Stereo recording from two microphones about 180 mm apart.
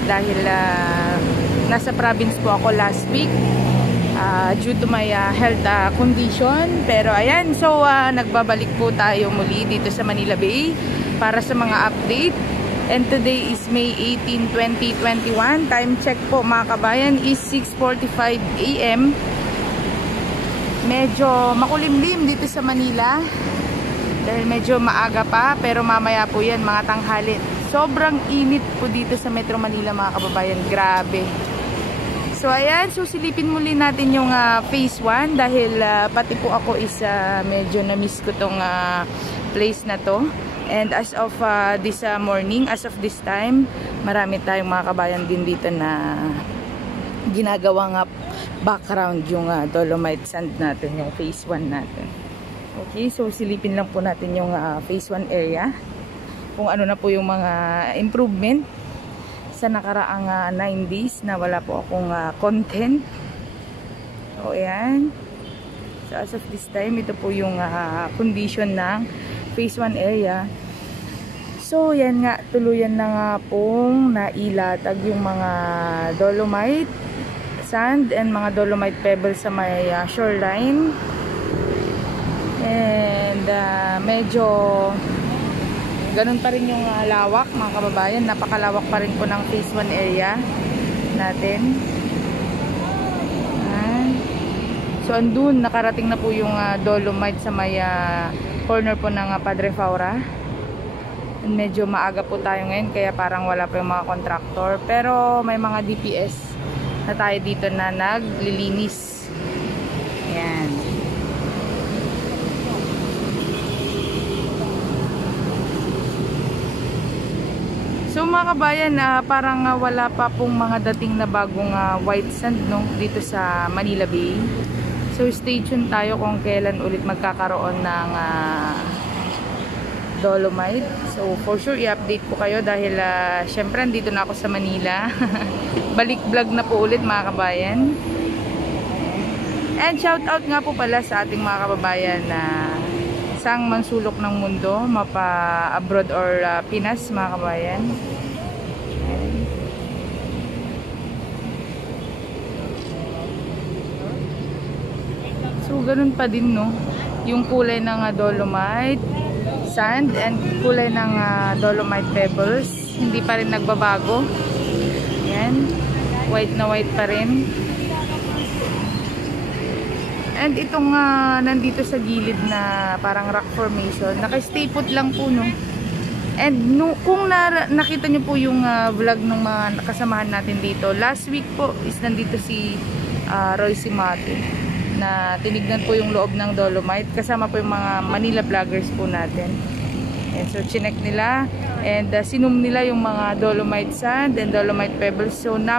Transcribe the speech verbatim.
Dahil uh, nasa province po ako last week uh, due to my uh, health uh, condition. Pero ayan, so uh, nagbabalik po tayo muli dito sa Manila Bay para sa mga update. And today is May eighteenth, twenty twenty-one. Time check po mga kabayan is six forty-five A M Medyo makulimlim dito sa Manila dahil medyo maaga pa, pero mamaya po yan mga tanghali. Sobrang init po dito sa Metro Manila mga kababayan, grabe. So ayan, susilipin muli natin yung uh, phase one dahil uh, pati po ako is uh, medyo na-miss ko tong uh, place na to. And as of uh, this uh, morning, as of this time, marami tayong mga kabayan din dito na ginagawang uh, background yung uh, dolomite sand natin, yung phase one natin. Okay, so silipin lang po natin yung uh, phase one area. Kung ano na po yung mga improvement sa nakaraang uh, nine days na wala po akong uh, content. So ayan. So as of this time, ito po yung uh, condition ng phase one area. So yan nga, tuluyan na nga pong nailatag yung mga dolomite sand and mga dolomite pebbles sa may uh, shoreline. And uh, medyo ganun pa rin yung uh, lawak mga kababayan. Napakalawak pa rin po ng phase one area natin. Ayan. So andun nakarating na po yung uh, dolomite sa may uh, corner po ng uh, Padre Faura. And medyo maaga po tayo ngayon kaya parang wala pa yung mga contractor. Pero may mga D P S na tayo dito na naglilinis. Ayan. So mga kabayan, uh, parang uh, wala pa pong mga dating na bagong uh, white sand no, dito sa Manila Bay. So stay tuned tayo kung kailan ulit magkakaroon ng uh, dolomite. So for sure i-update ko kayo dahil uh, syempre andito na ako sa Manila. Balik vlog na po ulit mga kabayan. And shout out nga po pala sa ating mga kababayan na uh, sang mansulok ng mundo, mapa abroad or uh, Pinas mga kabayan. So ganun pa din no, yung kulay ng uh, dolomite sand and kulay ng uh, dolomite pebbles, hindi pa rin nagbabago. Yan, white na white pa rin. And itong uh, nandito sa gilid na parang rock formation, naka-stay put lang po no. And no, kung na, nakita nyo po yung uh, vlog ng mga kasamahan natin dito, last week po is nandito si uh, Roy Simati na tinignan po yung loob ng dolomite. Kasama po yung mga Manila vloggers po natin. And so chinek nila and uh, sinum nila yung mga dolomite sand and dolomite pebbles. So na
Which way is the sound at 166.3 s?
5° right (ahead or behind).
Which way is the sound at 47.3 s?
20° right (ahead or behind).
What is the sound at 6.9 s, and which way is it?
Speech, 5° left (ahead or behind).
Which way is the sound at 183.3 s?
15° right (ahead or behind).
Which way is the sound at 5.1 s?
5° left (ahead or behind).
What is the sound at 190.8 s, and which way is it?
Speech, centre (ahead or behind).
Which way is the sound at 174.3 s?
5° right (ahead or behind).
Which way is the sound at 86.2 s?
25° right (ahead or behind).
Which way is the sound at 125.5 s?
5° left (ahead or behind).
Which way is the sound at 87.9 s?
20° right (ahead or behind).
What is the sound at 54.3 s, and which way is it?
A woman's voice, 25° right (ahead or behind).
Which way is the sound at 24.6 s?
Centre (ahead or behind).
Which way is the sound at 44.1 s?
Centre (ahead or behind).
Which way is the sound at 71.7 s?
10° right (ahead or behind).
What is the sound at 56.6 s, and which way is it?
Speech, 35° right (ahead or behind).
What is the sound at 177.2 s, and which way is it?
Speech, centre (ahead or behind).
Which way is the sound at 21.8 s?
20° right (ahead or behind).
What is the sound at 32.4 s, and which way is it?
Speech, 10° left (ahead or behind).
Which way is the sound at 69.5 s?
10° right (ahead or behind).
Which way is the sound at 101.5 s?
Centre (ahead or behind).